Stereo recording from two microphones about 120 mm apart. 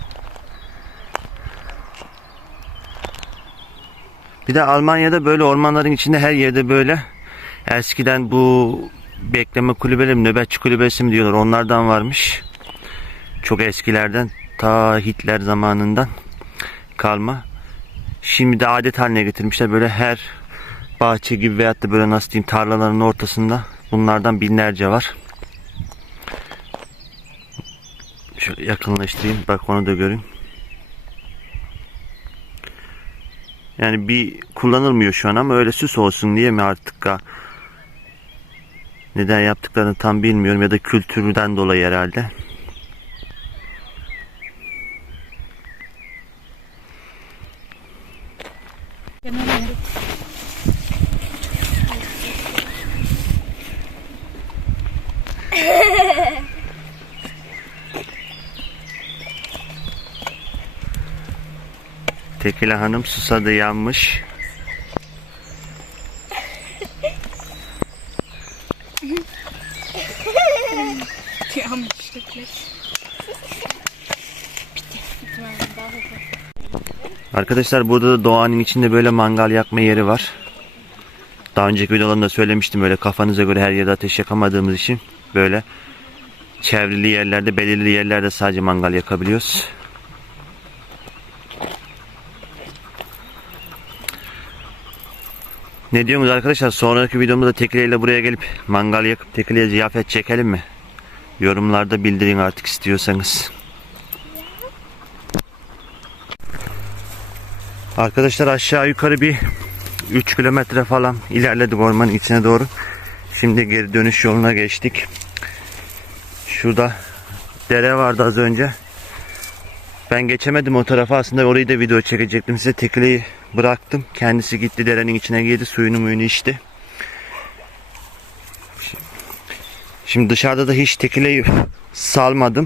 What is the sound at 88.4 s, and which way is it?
Speech, 15° right (ahead or behind).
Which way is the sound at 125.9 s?
40° right (ahead or behind).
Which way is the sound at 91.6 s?
45° left (ahead or behind).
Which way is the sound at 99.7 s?
Centre (ahead or behind).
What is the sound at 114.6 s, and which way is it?
Speech, 5° left (ahead or behind).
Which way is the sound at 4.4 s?
30° right (ahead or behind).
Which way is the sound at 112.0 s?
25° right (ahead or behind).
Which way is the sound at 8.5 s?
Centre (ahead or behind).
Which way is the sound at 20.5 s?
25° right (ahead or behind).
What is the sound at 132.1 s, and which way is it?
Speech, 10° right (ahead or behind).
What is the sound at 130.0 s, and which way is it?
Speech, centre (ahead or behind).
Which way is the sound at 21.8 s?
20° right (ahead or behind).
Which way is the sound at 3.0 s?
Centre (ahead or behind).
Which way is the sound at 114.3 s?
20° right (ahead or behind).